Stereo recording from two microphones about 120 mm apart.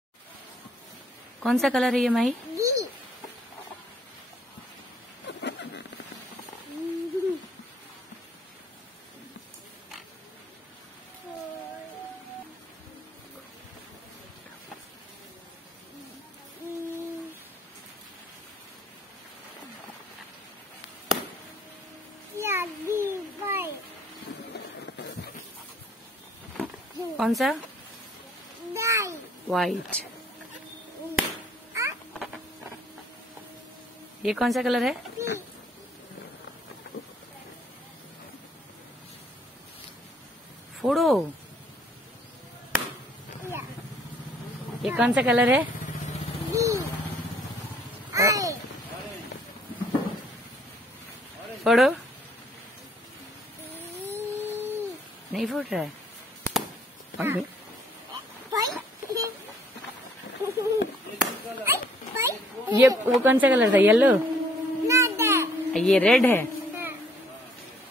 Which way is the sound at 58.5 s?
30° right (ahead or behind).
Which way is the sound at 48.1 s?
30° right (ahead or behind).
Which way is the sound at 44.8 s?
5° right (ahead or behind).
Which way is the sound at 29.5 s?
5° left (ahead or behind).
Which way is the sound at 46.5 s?
25° right (ahead or behind).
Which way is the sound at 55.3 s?
Centre (ahead or behind).